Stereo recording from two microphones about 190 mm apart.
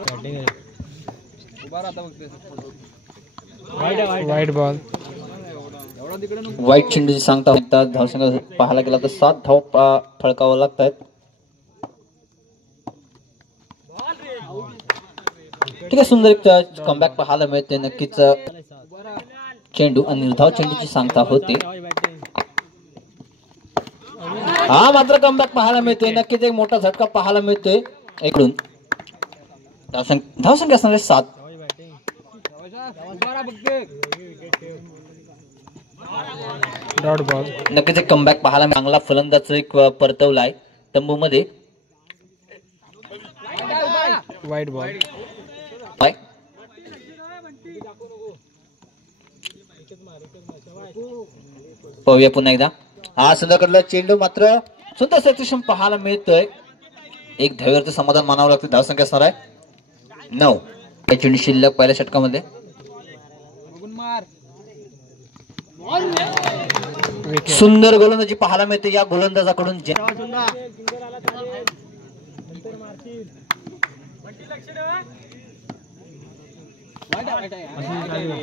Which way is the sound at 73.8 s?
75° right (ahead or behind).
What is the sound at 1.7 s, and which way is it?
Speech, 45° left (ahead or behind).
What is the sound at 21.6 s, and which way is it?
Speech, 40° left (ahead or behind).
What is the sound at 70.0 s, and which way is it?
Speech, 45° left (ahead or behind).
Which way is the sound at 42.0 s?
30° left (ahead or behind).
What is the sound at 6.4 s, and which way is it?
Speech, 30° left (ahead or behind).